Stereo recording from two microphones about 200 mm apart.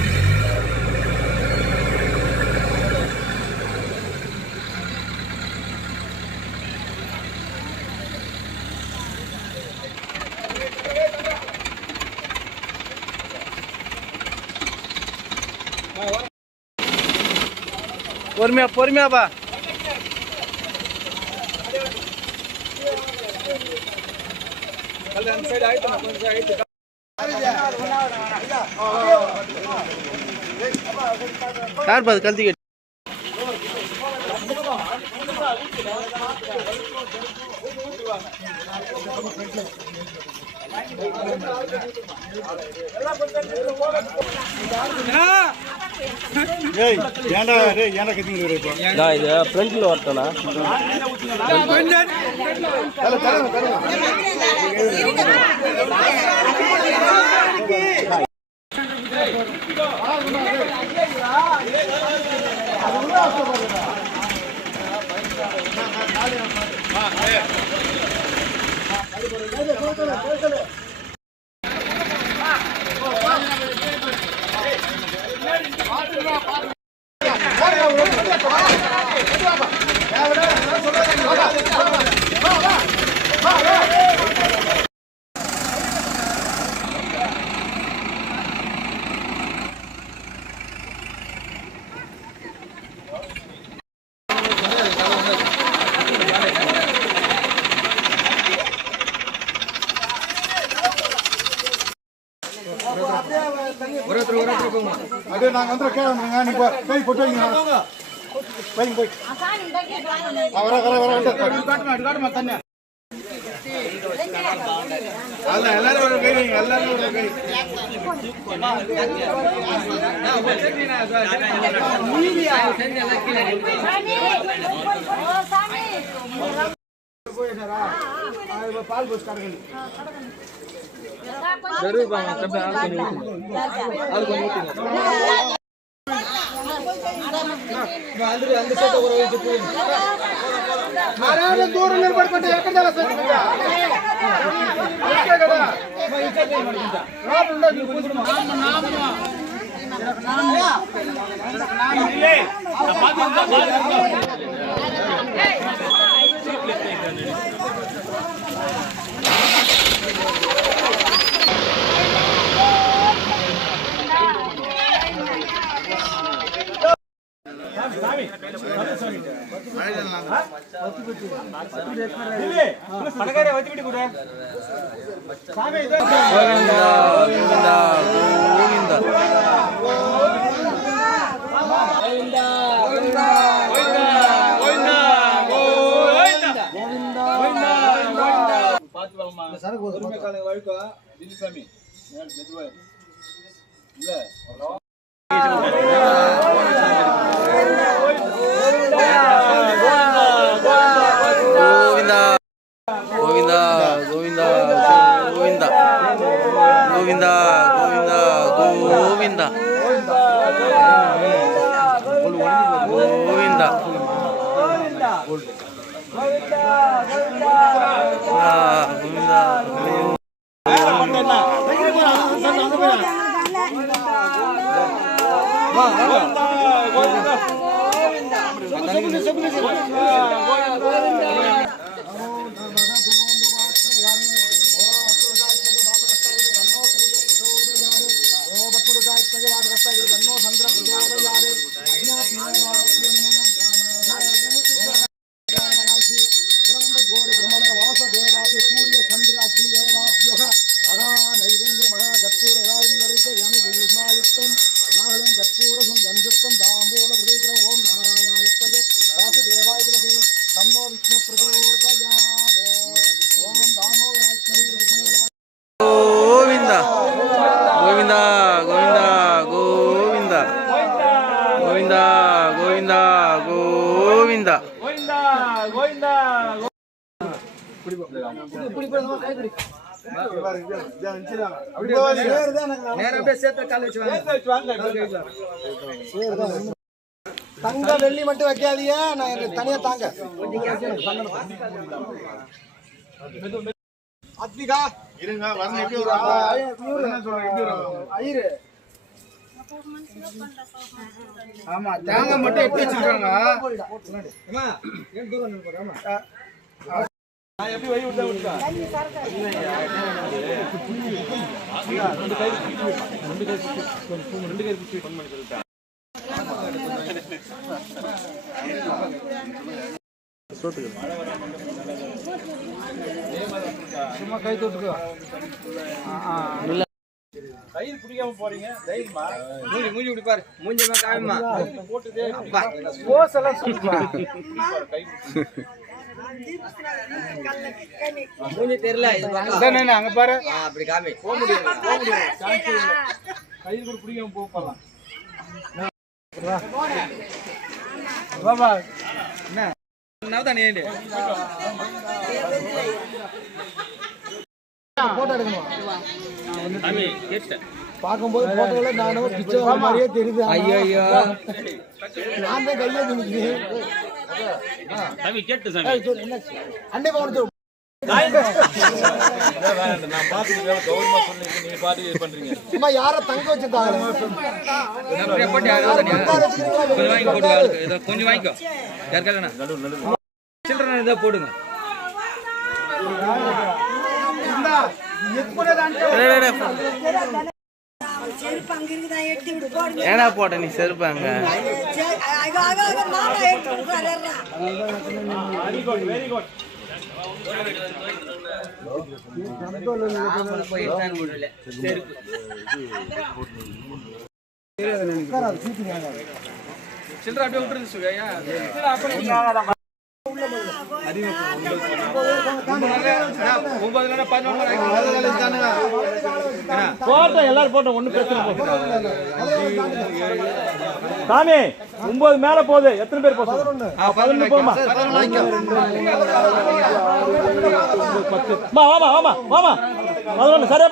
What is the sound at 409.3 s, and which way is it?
Speech, 10° left (ahead or behind).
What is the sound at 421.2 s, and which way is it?
A man's voice, 5° right (ahead or behind).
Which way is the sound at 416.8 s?
30° right (ahead or behind).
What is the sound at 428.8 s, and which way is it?
Speech, 25° right (ahead or behind).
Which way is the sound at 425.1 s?
25° right (ahead or behind).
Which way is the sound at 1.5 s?
60° right (ahead or behind).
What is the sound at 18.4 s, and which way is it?
Speech, 5° left (ahead or behind).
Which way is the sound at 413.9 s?
40° right (ahead or behind).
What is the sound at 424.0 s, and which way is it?
Speech, 40° right (ahead or behind).